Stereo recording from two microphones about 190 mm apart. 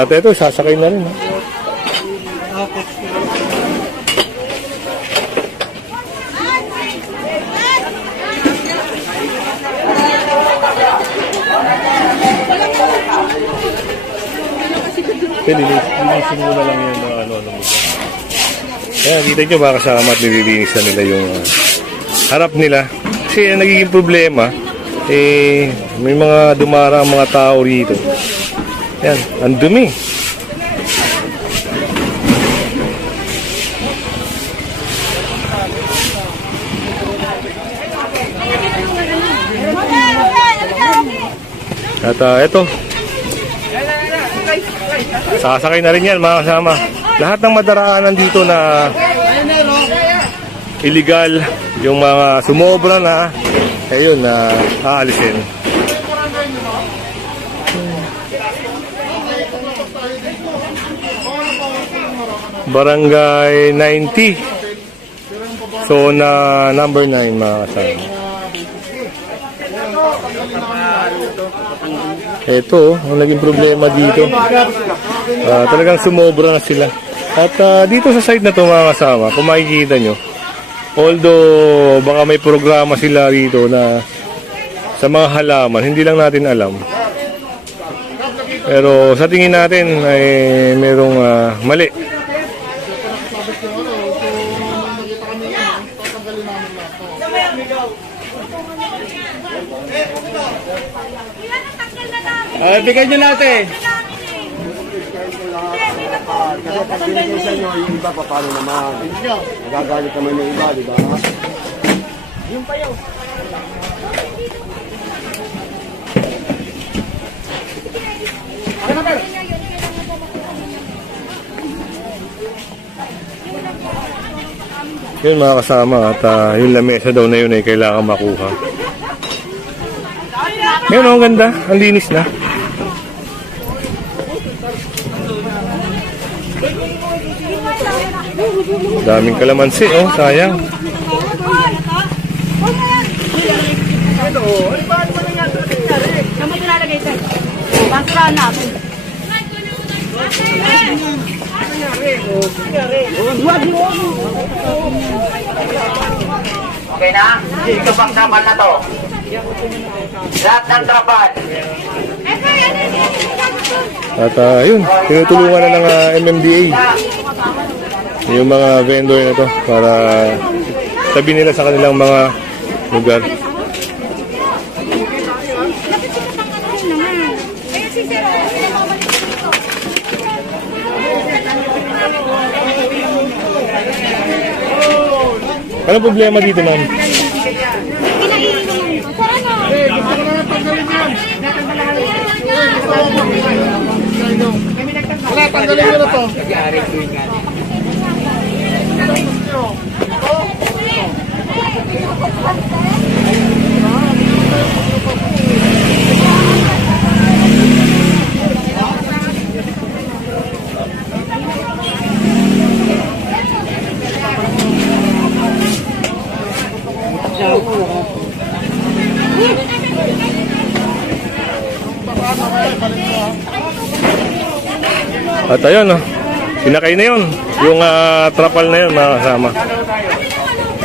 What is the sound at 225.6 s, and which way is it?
A man's voice, 5° right (ahead or behind).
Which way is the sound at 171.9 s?
Centre (ahead or behind).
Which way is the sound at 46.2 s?
Centre (ahead or behind).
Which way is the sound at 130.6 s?
5° right (ahead or behind).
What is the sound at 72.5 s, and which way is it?
Speech, 20° right (ahead or behind).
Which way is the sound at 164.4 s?
20° right (ahead or behind).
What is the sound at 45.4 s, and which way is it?
Speech, centre (ahead or behind).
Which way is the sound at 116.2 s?
50° left (ahead or behind).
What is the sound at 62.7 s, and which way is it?
Speech, 5° right (ahead or behind).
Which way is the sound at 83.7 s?
25° right (ahead or behind).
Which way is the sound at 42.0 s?
10° right (ahead or behind).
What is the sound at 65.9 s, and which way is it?
Speech, 10° right (ahead or behind).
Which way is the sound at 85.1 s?
Centre (ahead or behind).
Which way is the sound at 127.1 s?
Centre (ahead or behind).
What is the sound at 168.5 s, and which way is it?
Speech, 20° right (ahead or behind).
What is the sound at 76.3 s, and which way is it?
Speech, 25° right (ahead or behind).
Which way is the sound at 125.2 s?
25° right (ahead or behind).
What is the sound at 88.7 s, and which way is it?
A man's voice, centre (ahead or behind).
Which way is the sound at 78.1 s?
Centre (ahead or behind).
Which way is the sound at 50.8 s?
10° right (ahead or behind).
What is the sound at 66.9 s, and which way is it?
Speech, 25° right (ahead or behind).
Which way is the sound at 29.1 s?
Centre (ahead or behind).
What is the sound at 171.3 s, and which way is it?
Speech, 15° left (ahead or behind).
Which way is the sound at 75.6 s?
10° right (ahead or behind).